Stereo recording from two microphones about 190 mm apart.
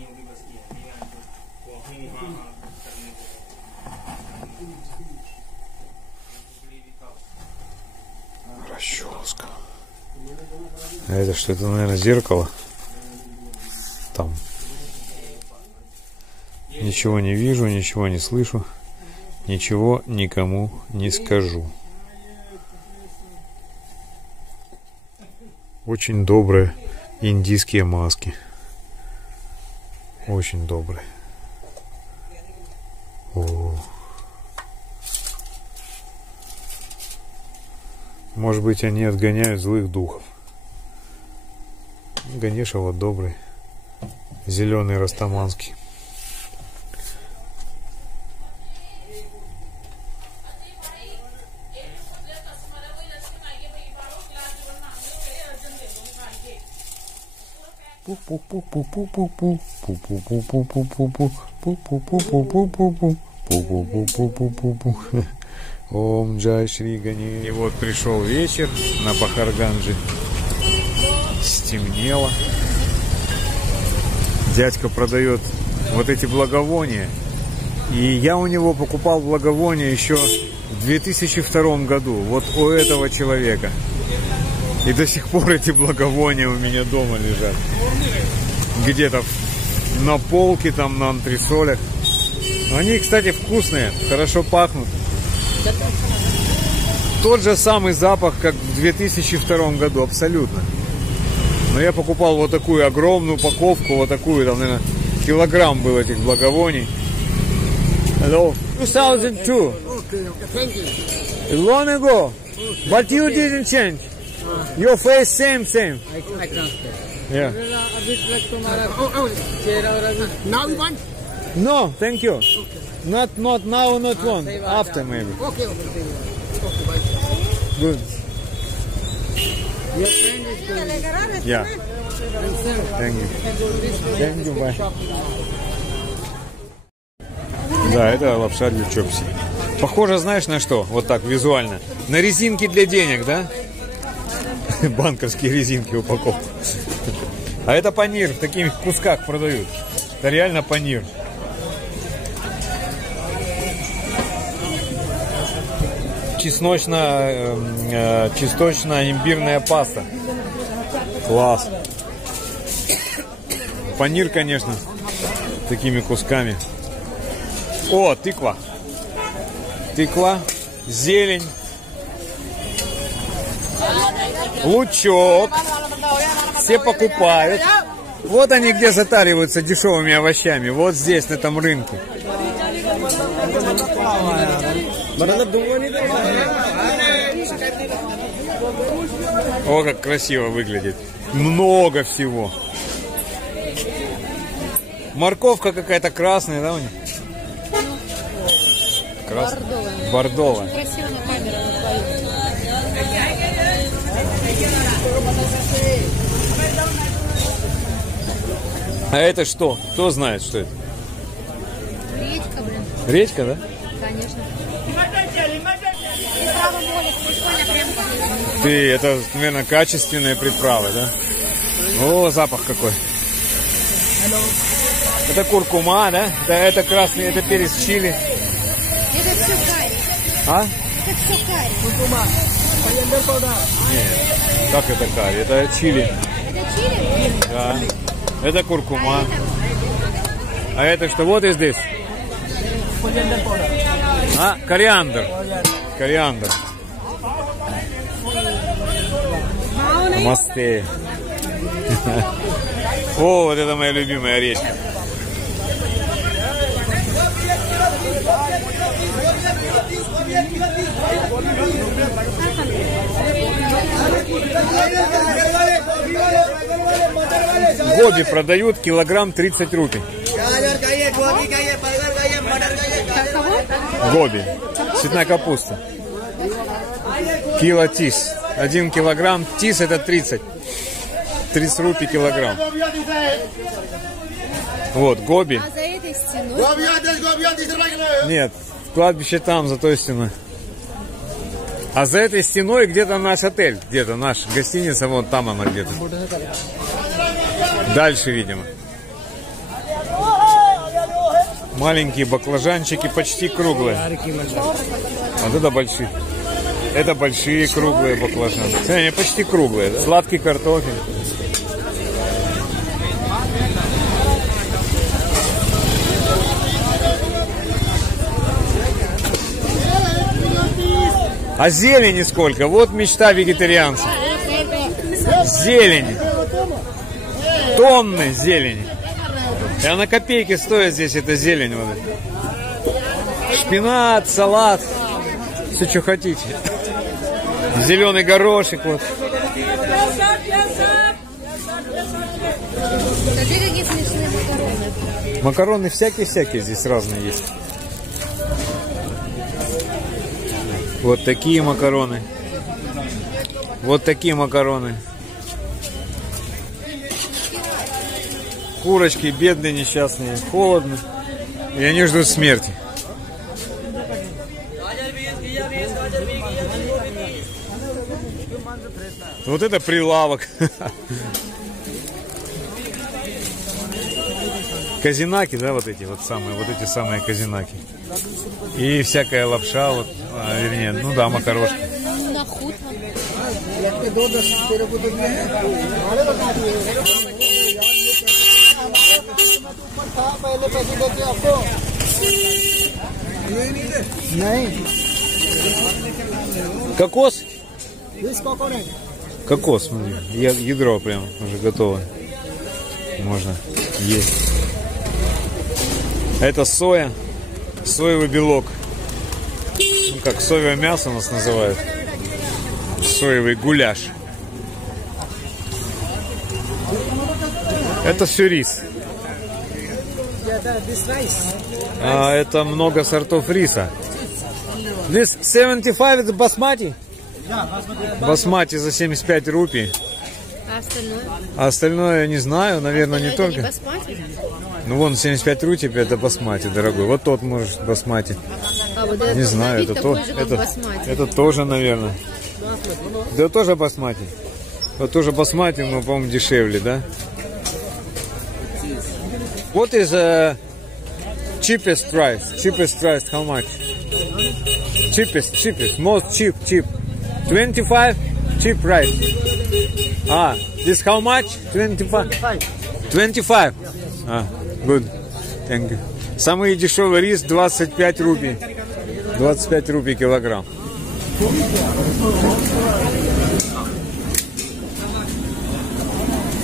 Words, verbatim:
Расческа. А это что? Это, наверное, зеркало. Там. Ничего не вижу, ничего не слышу. Ничего никому не скажу. Очень добрые индийские маски. Очень добрые. О. Может быть, они отгоняют злых духов. Ганеша вот добрый. Зеленый растаманский. Ом Джай Шри Гане. И вот пришел вечер на Пахарганджи. Стемнело. Дядька продает вот эти благовония. И я у него покупал благовония еще в две тысячи втором году. Вот у этого человека. И до сих пор эти благовония у меня дома лежат. Где-то на полке, там на антресолях. Они, кстати, вкусные, хорошо пахнут. Тот же самый запах, как в две тысячи втором году, абсолютно. Но я покупал вот такую огромную упаковку, вот такую, там, наверное, килограмм был этих благовоний. Hello. two thousand two. Okay, thank you. Long ago. Okay. But you didn't change. Your face same, same. I, I can't. Yeah. Now you want? No, thank you. Okay. Not, not now, not one. After maybe. Okay, okay. Okay, bye. Good. Your friend is going. Yeah. Thank you. Thank you, bye. Да, это лапша для чопси. Похоже, знаешь, на что? Вот так, визуально. На резинки для денег, да? Банковские резинки упаковка. А это панир, в таких кусках продают. Это реально панир. Чесночно-имбирная паста. Класс. Панир, конечно, такими кусками. О, тыква. Тыква, зелень. Лучок. Все покупают. Вот они где затариваются дешевыми овощами. Вот здесь, на этом рынке. О, как красиво выглядит. Много всего. Морковка какая-то красная, да, у них? Красная. Бордовая. Бордовая. Красиво на камеру. А это что? Кто знает, что это? Редька, блин. Редька, да? Конечно. Ты, это, наверное, качественные приправы, да? О, запах какой. Это куркума, да? Да, это красный, это перец чили. Это все карри. А? Это все карри. Куркума. Нет, как это карри? Это чили. Это чили? Да. Это куркума. А это что? Вот и здесь. А, кориандр. Кориандр. नमस्ते। ओ ते तो मैं भी मैरिज गोभी продают килограмм тридцать रुपये। Гоби, цветная капуста. Кило тис. Один килограмм тис это тридцать. тридцать рупий килограмм. Вот, гоби. Нет, кладбище там, за той стеной. А за этой стеной где-то наш отель. Где-то наш гостиница, вон там она где-то. Дальше, видимо. Маленькие баклажанчики, почти круглые. Вот это большие. Это большие круглые баклажаны. Они почти круглые. Да? Сладкий картофель. А зелени сколько? Вот мечта вегетарианца. Зелени. Тонны зелени. И она копейки стоит здесь, эта зелень. Вот. Шпинат, салат. Все, что хотите. Зеленый горошек. Вот. Макароны всякие-всякие здесь разные есть. Вот такие макароны. Вот такие макароны. Курочки бедные, несчастные, холодно. И они ждут смерти. Вот это прилавок. Казинаки, да, вот эти вот самые, вот эти самые казинаки. И всякая лапша, вот, а, вернее, ну да, макарошки. Кокос? Кокос, смотри, ядро прям уже готово. Можно есть. Это соя, соевый белок. Ну как, соевое мясо у нас называют. Соевый гуляш. Это все рис. А, это много сортов риса. This seventy-five это басмати? Басмати за семьдесят пять рупий. А остальное? А остальное я не знаю, наверное, не только. Не ну вон семьдесят пять рупий это басмати, дорогой. Вот тот может басмати. А, вот не знаю, это то. Это, это тоже, наверное. Да тоже басмати. Вот тоже басмати, но, по-моему, дешевле, да? What is uh, cheapest price? Cheapest price, how much? Cheapest, cheapest, most cheap, cheap. twenty-five, cheap price. Ah, this how much? twenty-five. twenty-five. Ah, good. Thank you. Самый дешевый рис двадцать пять рупий. двадцать пять рупий килограмм.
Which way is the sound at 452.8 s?
15° right (ahead or behind).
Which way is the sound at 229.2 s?
45° right (ahead or behind).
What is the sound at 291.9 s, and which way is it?
Speech, 5° right (ahead or behind).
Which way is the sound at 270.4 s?
50° right (ahead or behind).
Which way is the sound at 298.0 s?
5° right (ahead or behind).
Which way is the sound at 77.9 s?
10° right (ahead or behind).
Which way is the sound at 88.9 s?
5° right (ahead or behind).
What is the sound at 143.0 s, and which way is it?
Speech, 5° left (ahead or behind).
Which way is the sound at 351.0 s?
5° left (ahead or behind).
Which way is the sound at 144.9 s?
5° left (ahead or behind).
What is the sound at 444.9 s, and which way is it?
Speech, centre (ahead or behind).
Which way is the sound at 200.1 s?
Centre (ahead or behind).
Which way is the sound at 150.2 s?
Centre (ahead or behind).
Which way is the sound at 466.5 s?
5° left (ahead or behind).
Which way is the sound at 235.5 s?
10° right (ahead or behind).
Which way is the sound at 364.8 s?
50° left (ahead or behind).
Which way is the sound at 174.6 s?
5° right (ahead or behind).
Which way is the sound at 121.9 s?
10° right (ahead or behind).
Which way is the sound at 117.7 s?
55° left (ahead or behind).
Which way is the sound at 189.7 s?
Centre (ahead or behind).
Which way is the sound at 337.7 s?
5° right (ahead or behind).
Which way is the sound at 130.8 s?
60° left (ahead or behind).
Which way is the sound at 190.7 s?
Centre (ahead or behind).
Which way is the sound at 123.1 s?
25° right (ahead or behind).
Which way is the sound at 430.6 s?
50° left (ahead or behind).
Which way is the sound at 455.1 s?
10° right (ahead or behind).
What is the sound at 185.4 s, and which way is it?
Chatter, 50° right (ahead or behind).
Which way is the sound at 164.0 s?
Centre (ahead or behind).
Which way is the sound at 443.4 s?
20° right (ahead or behind).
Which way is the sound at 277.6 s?
5° left (ahead or behind).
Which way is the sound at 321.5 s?
15° right (ahead or behind).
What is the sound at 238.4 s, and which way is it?
Speech, 10° right (ahead or behind).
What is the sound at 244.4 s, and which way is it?
Speech, 10° right (ahead or behind).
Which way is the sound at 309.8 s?
10° right (ahead or behind).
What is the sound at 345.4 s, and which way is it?
A man's voice, 10° right (ahead or behind).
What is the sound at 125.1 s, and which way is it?
Speech, 10° right (ahead or behind).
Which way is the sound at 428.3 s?
Centre (ahead or behind).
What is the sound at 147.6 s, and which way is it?
Speech, centre (ahead or behind).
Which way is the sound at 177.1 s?
10° right (ahead or behind).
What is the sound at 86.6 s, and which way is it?
Speech, 30° right (ahead or behind).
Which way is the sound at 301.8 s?
Centre (ahead or behind).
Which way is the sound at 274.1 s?
10° left (ahead or behind).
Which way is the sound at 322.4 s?
Centre (ahead or behind).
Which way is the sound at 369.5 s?
Centre (ahead or behind).